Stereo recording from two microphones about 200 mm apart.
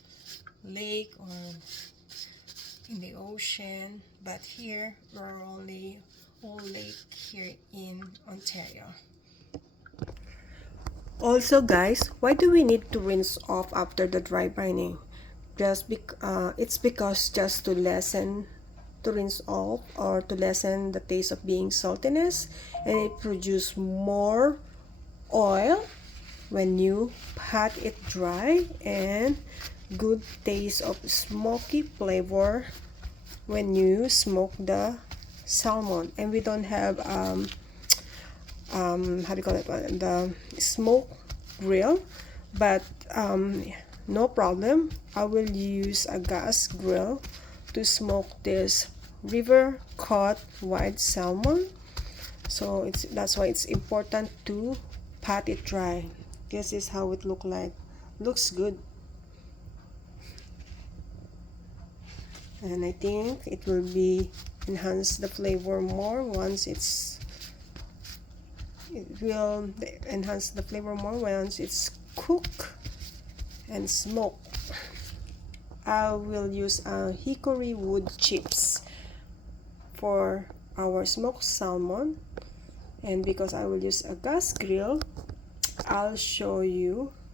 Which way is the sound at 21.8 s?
15° right (ahead or behind).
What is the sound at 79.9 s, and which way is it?
Speech, 10° right (ahead or behind).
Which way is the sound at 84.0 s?
15° right (ahead or behind).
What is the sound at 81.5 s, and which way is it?
Speech, 15° right (ahead or behind).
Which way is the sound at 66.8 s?
20° left (ahead or behind).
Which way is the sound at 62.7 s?
5° right (ahead or behind).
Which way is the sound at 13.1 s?
15° right (ahead or behind).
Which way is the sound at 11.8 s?
5° right (ahead or behind).